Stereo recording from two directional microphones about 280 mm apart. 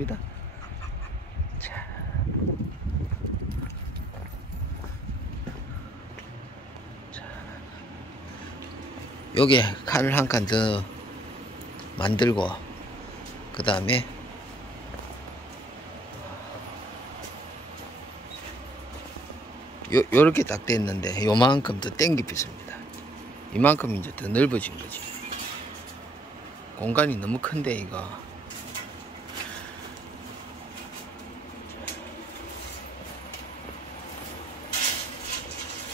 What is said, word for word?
자. 자. 여기 칸을 한 칸 더 만들고 그 다음에 요, 요렇게 딱 됐는데 요만큼 더 땡기pis습니다. 이만큼 이제 더 넓어진 거지. 공간이 너무 큰데 이거.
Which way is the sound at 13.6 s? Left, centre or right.
Centre.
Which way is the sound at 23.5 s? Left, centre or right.
Centre.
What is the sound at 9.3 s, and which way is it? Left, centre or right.
A man's voice, centre.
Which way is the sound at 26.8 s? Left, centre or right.
Centre.